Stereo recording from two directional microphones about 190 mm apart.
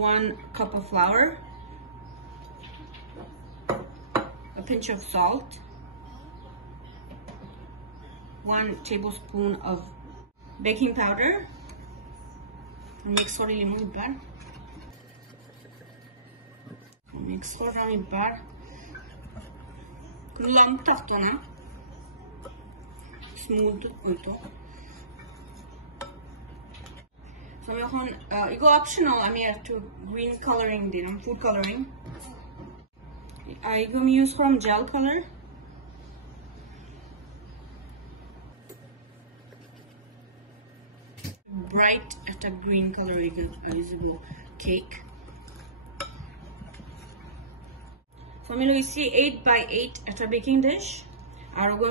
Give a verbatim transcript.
one cup of flour, a pinch of salt, one tablespoon of baking powder. Mix করিলি একবার mix করলাম একবার কোনো lump থাকতো না স্মুথ হইতো আমি এখন এগুলো অপশনাল আমি একটু গ্রিন কালারিং দিলাম ফুড কালারিং এগুলো আমি ইউজ করলাম jail colour bright at a green color usable cake. So I'm going to see eight by eight at a baking dish.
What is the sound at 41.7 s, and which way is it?
A woman's voice, 40° right (ahead or behind).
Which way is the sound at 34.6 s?
35° right (ahead or behind).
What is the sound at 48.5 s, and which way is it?
A woman's voice, 35° right (ahead or behind).